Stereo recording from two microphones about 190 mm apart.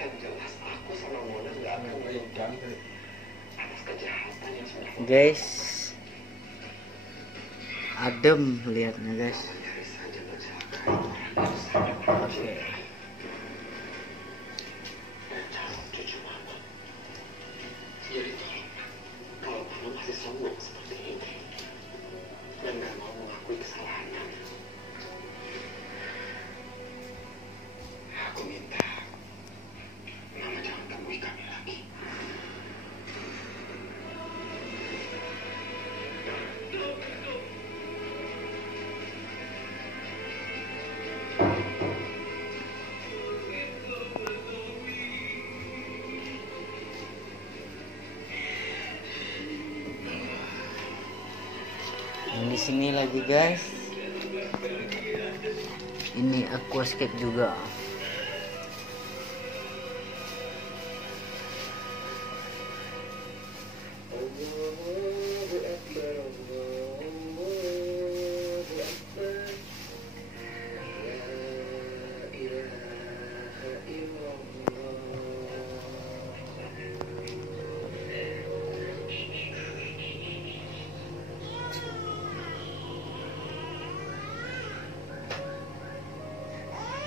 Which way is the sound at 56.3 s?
15° left (ahead or behind).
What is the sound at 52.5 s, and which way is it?
Speech, 35° left (ahead or behind).